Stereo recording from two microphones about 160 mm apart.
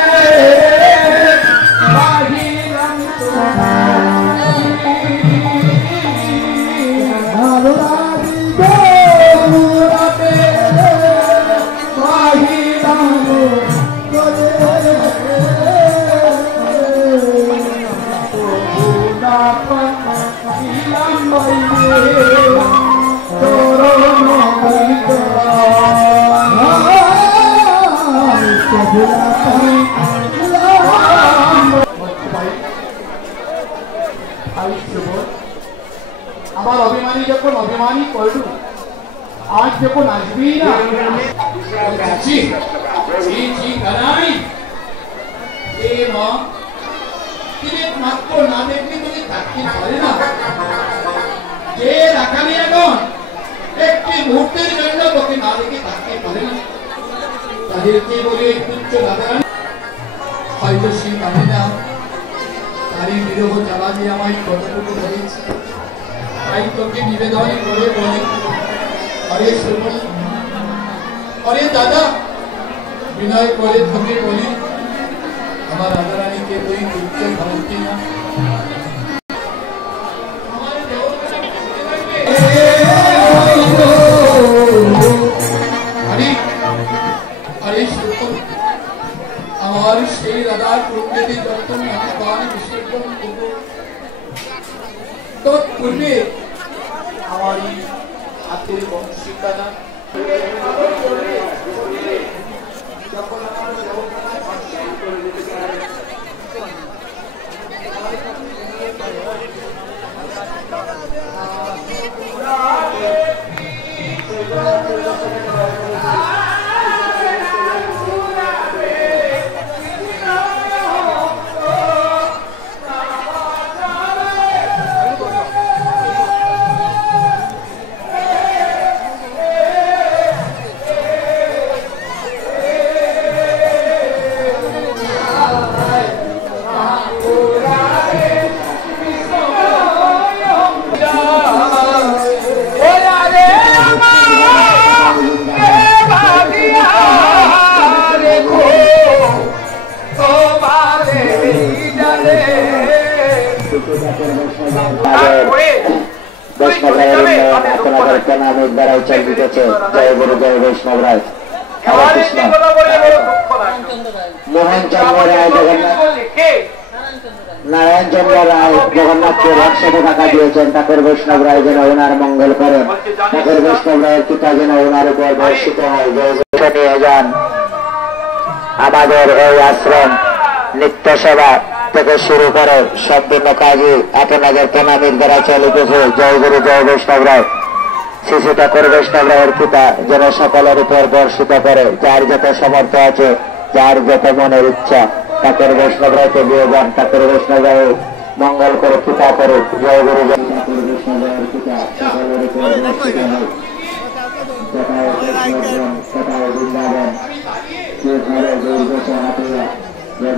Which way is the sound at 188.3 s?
10° right (ahead or behind).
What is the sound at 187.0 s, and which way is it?
Speech, centre (ahead or behind).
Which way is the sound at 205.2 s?
55° left (ahead or behind).